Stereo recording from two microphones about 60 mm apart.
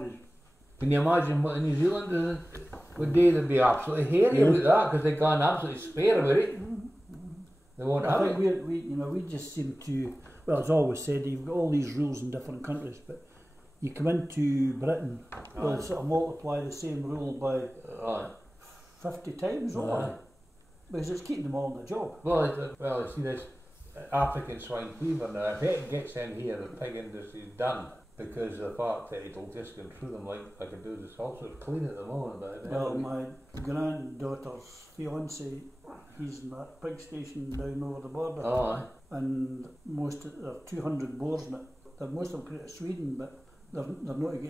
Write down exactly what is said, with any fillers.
Can you imagine what New Zealand would do? They'd be absolutely hairy yeah. about that because they've gone absolutely spare about it. They won't I have think it. We, you know, we just seem to. Well, it's always said you've got all these rules in different countries, but you come into Britain, right. well, sort of multiply the same rule by right. fifty times, right. because it's keeping them all on the job. Well, it, well, you see this African swine fever now. If it gets in here, the pig industry is done. Because of the fact that it'll just go through them like like it does the salsa. It's clean at the moment. But well, my granddaughter's fiance, he's in that pig station down over the border. Oh, aye. And most of, there are two hundred boars in it. Most of them come out of Sweden, but they're, they're not getting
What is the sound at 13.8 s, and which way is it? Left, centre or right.
Speech, right.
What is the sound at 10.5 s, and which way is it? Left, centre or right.
Speech, right.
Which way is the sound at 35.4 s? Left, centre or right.
Centre.